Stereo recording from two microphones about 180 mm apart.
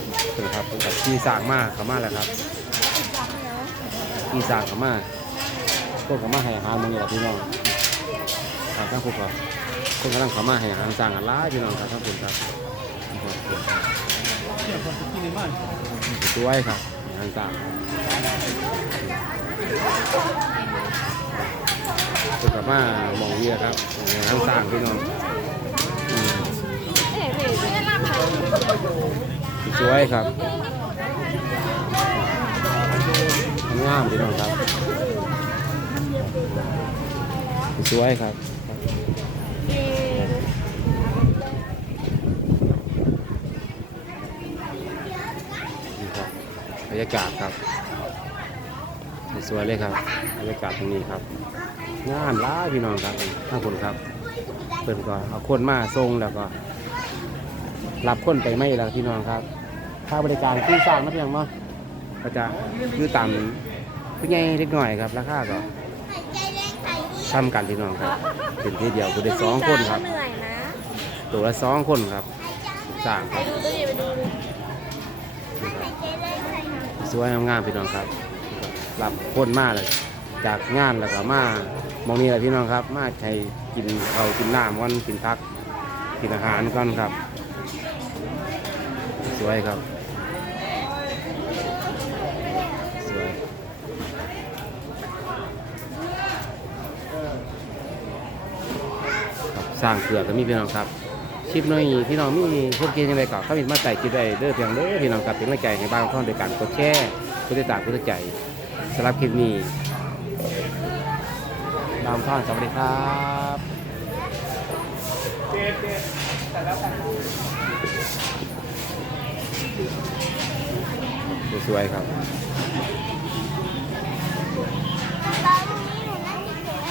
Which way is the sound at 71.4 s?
10° right (ahead or behind).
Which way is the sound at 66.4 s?
Centre (ahead or behind).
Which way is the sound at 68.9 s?
15° right (ahead or behind).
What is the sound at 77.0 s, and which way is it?
Speech, centre (ahead or behind).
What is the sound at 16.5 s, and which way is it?
Speech, 20° right (ahead or behind).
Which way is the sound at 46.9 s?
5° right (ahead or behind).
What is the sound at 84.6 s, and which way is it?
Speech, 15° right (ahead or behind).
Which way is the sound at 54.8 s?
15° right (ahead or behind).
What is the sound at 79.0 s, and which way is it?
Speech, 15° right (ahead or behind).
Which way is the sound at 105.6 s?
10° right (ahead or behind).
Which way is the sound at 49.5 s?
Centre (ahead or behind).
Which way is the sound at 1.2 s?
15° right (ahead or behind).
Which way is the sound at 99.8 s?
10° right (ahead or behind).